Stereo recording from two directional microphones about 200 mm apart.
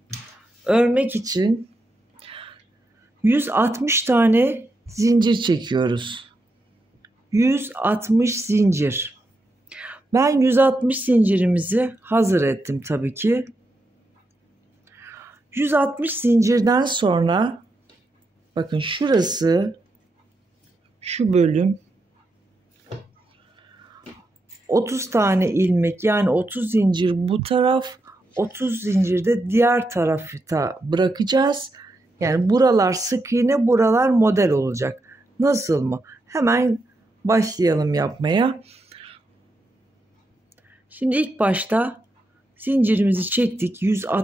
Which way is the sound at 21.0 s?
30° right (ahead or behind).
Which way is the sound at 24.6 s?
15° right (ahead or behind).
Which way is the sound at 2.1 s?
30° right (ahead or behind).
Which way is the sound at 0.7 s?
5° right (ahead or behind).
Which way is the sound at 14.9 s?
15° right (ahead or behind).